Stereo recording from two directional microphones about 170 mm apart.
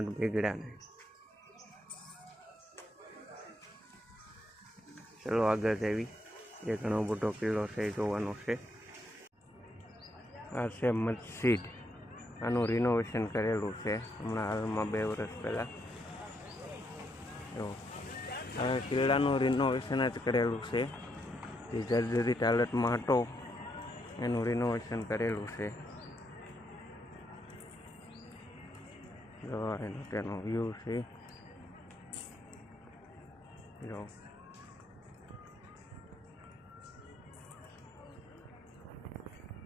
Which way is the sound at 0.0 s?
5° right (ahead or behind).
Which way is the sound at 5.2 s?
5° right (ahead or behind).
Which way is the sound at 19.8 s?
25° left (ahead or behind).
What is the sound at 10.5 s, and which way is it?
Speech, 10° left (ahead or behind).